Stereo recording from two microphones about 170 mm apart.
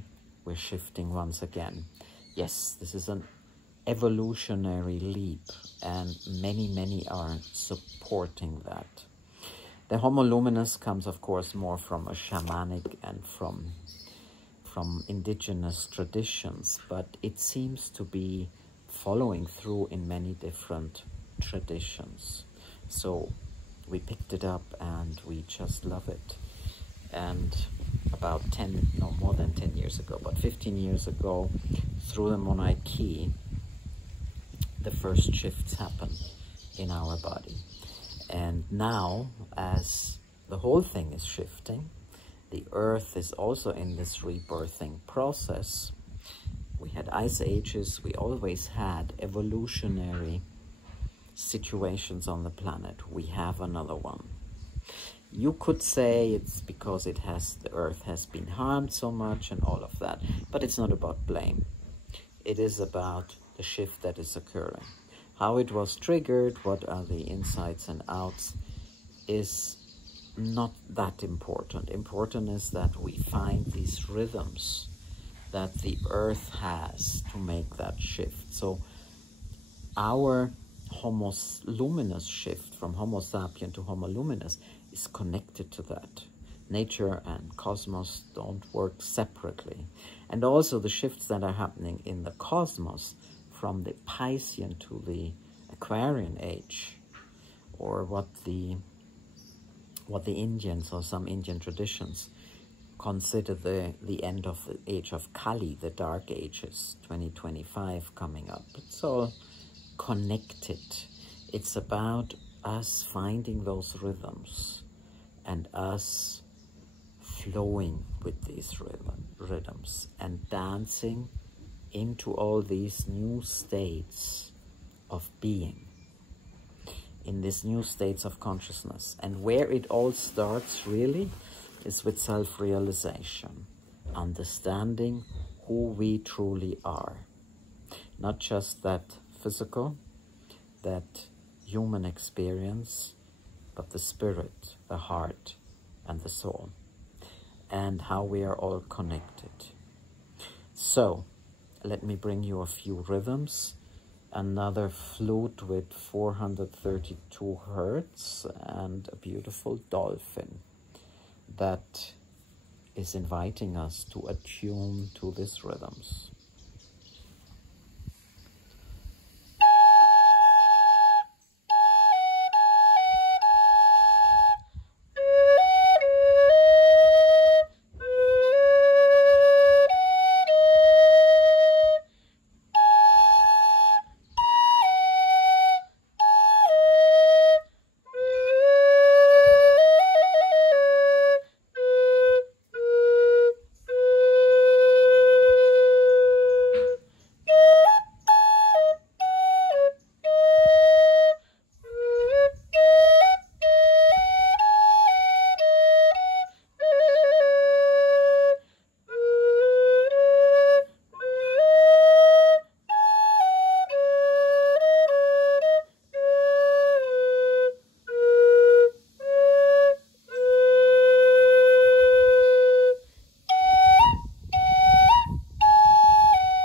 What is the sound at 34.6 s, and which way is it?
Speech, 10° right (ahead or behind).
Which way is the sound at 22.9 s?
5° right (ahead or behind).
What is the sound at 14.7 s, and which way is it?
Speech, 5° right (ahead or behind).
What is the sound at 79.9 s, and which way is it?
Speech, 5° right (ahead or behind).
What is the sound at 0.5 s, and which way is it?
Speech, 10° right (ahead or behind).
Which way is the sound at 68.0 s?
5° right (ahead or behind).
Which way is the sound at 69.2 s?
5° right (ahead or behind).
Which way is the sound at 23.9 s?
10° right (ahead or behind).